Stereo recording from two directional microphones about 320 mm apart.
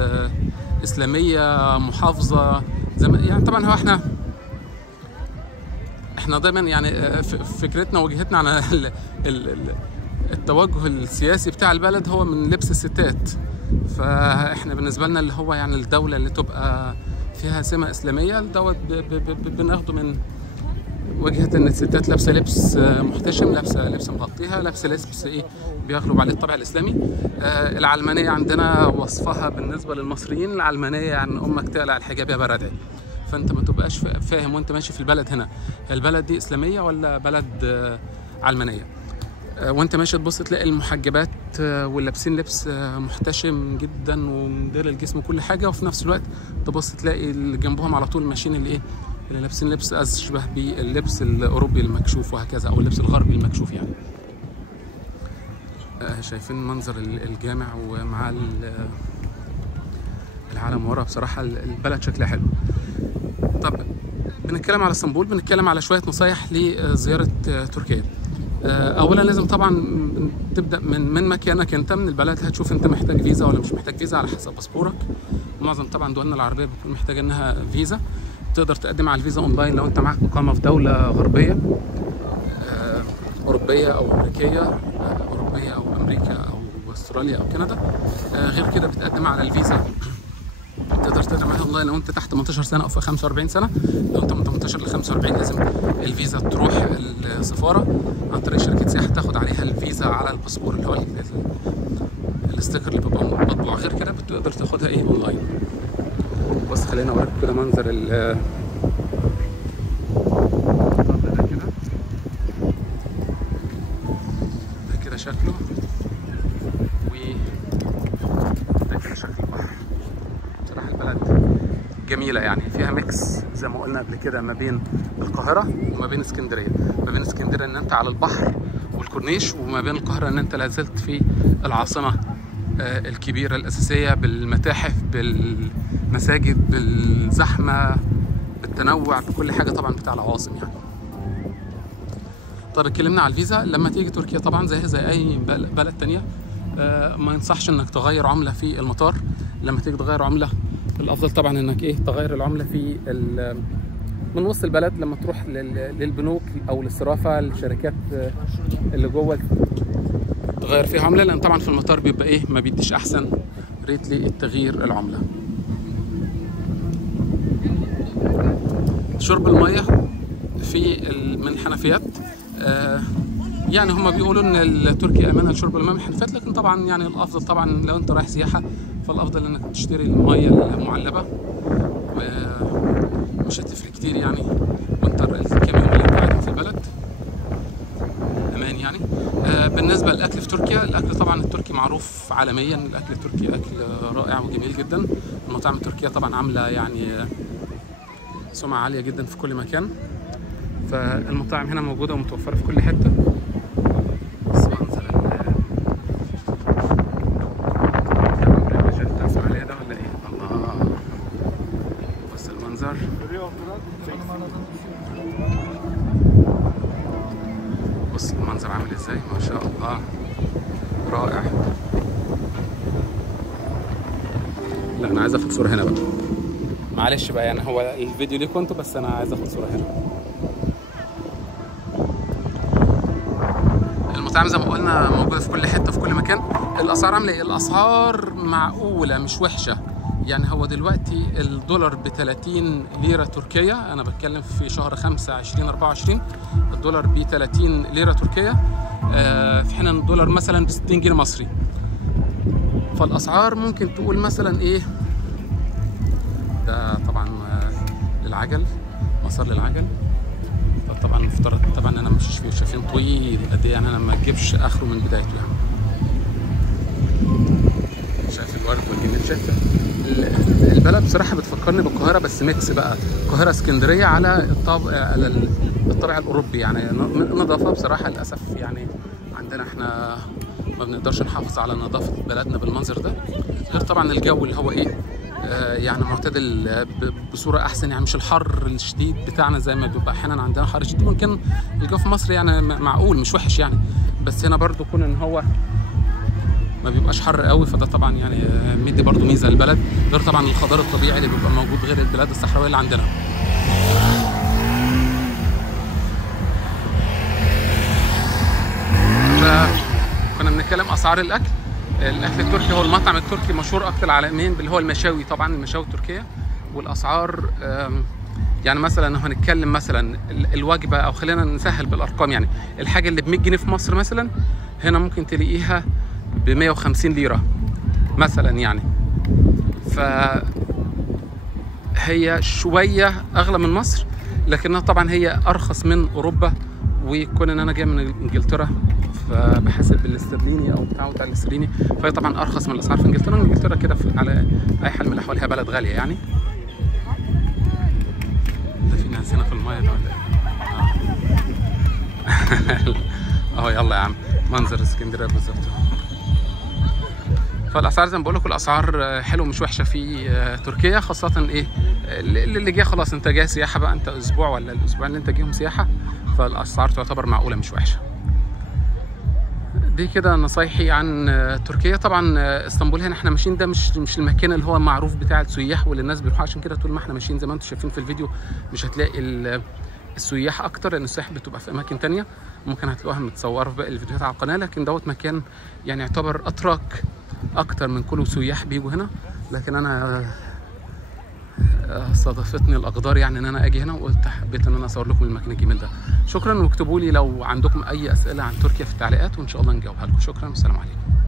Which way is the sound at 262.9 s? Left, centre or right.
Centre.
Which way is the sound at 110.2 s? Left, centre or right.
Centre.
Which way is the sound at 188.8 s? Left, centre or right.
Centre.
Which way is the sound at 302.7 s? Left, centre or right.
Centre.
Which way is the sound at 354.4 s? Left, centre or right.
Centre.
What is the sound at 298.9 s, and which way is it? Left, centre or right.
Speech, left.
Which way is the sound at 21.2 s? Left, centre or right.
Centre.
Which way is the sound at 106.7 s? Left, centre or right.
Centre.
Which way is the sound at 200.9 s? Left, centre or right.
Centre.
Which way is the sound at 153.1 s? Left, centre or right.
Centre.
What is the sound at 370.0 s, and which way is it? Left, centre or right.
Speech, centre.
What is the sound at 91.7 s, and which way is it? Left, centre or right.
Speech, centre.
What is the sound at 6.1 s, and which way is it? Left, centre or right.
Speech, centre.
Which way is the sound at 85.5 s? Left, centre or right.
Centre.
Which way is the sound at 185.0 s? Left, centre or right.
Centre.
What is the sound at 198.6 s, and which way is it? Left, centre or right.
Speech, centre.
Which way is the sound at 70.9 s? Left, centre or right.
Centre.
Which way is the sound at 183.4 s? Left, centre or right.
Centre.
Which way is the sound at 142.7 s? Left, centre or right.
Centre.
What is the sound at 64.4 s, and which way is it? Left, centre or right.
Speech, centre.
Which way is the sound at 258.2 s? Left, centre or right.
Centre.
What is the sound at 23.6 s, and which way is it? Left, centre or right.
Speech, centre.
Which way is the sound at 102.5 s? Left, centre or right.
Centre.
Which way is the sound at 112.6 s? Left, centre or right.
Centre.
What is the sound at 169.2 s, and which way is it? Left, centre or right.
Speech, centre.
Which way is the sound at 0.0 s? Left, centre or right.
Centre.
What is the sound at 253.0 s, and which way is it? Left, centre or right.
Speech, centre.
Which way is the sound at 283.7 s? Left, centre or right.
Centre.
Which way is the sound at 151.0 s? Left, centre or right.
Left.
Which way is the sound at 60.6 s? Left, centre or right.
Centre.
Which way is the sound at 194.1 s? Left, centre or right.
Centre.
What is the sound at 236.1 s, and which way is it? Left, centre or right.
Speech, centre.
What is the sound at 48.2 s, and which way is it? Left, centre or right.
Speech, centre.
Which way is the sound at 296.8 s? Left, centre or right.
Centre.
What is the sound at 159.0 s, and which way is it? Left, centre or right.
Speech, centre.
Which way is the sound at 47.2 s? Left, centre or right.
Centre.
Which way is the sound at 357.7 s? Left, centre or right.
Centre.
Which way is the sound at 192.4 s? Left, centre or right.
Centre.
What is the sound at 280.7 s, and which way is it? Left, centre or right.
Speech, centre.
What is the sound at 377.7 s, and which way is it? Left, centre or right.
A man's voice, centre.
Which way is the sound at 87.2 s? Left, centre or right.
Centre.